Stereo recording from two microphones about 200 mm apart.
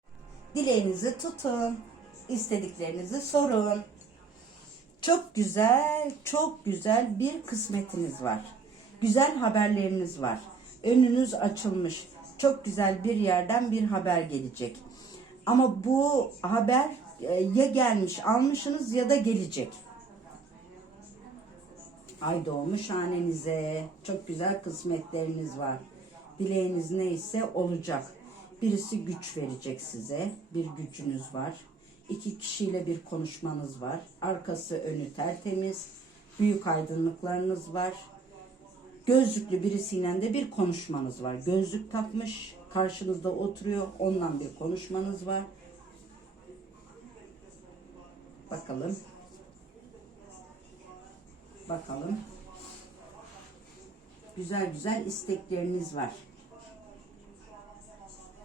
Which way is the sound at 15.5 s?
15° left (ahead or behind).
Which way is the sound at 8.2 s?
15° left (ahead or behind).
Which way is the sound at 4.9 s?
20° left (ahead or behind).